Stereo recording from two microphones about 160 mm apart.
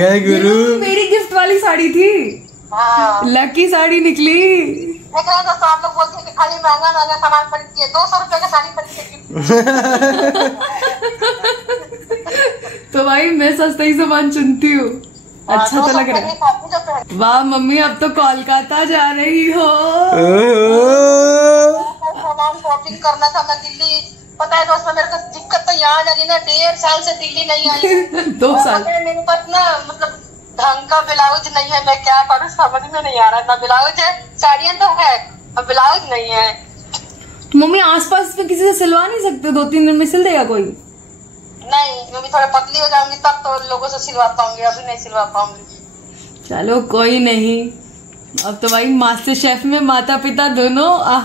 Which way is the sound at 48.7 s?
40° right (ahead or behind).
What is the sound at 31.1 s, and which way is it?
A woman's voice, centre (ahead or behind).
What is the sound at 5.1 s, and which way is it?
Speech, centre (ahead or behind).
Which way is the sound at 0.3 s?
15° right (ahead or behind).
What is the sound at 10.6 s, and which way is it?
Chuckle, 40° right (ahead or behind).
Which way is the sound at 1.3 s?
35° right (ahead or behind).